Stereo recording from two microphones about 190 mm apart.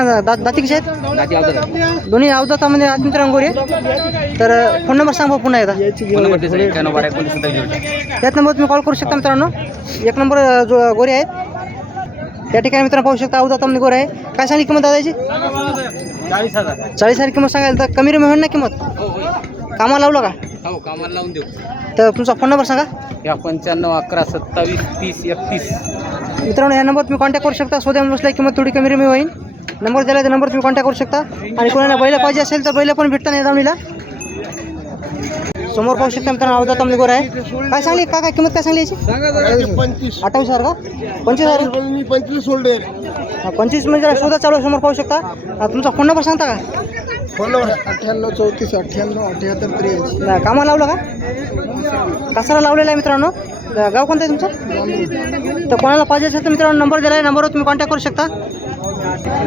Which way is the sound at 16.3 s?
15° left (ahead or behind).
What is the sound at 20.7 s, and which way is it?
Speech, 55° left (ahead or behind).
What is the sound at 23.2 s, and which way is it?
A man's voice, 15° left (ahead or behind).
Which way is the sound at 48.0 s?
25° left (ahead or behind).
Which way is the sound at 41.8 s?
30° left (ahead or behind).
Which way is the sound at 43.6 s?
10° left (ahead or behind).